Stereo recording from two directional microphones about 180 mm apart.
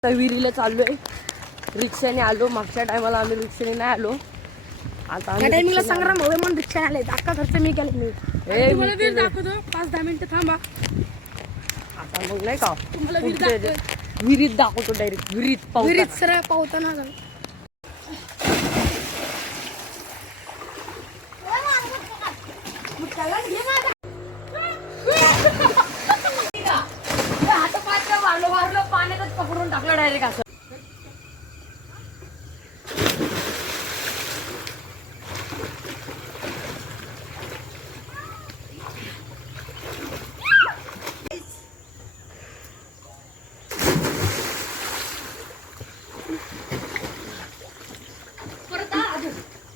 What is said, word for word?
विहिरीला चाललोय, रिक्षाने आलो. मागच्या टायमाला आम्ही रिक्षाने नाही आलो. आता टायमिंगला संग्राम हवे म्हणून रिक्षा आले. अक्का खर्च मी केले नाही. तुम्हाला वीर दाखवतो, पाच दहा मिनिटं थांबा. आता मग नाही का तुम्हाला वीर दाखवतो, विहिरीत दाखवतो डायरेक्ट. विहिरीत पाहू, विहिरीत सरळ पावताना झालं. पाण्यातच पकडून टाकलं डायरेक्ट असं.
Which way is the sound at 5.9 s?
15° right (ahead or behind).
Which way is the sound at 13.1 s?
75° right (ahead or behind).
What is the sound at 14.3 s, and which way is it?
Speech, 30° left (ahead or behind).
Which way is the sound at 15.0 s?
10° left (ahead or behind).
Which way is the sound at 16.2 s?
50° right (ahead or behind).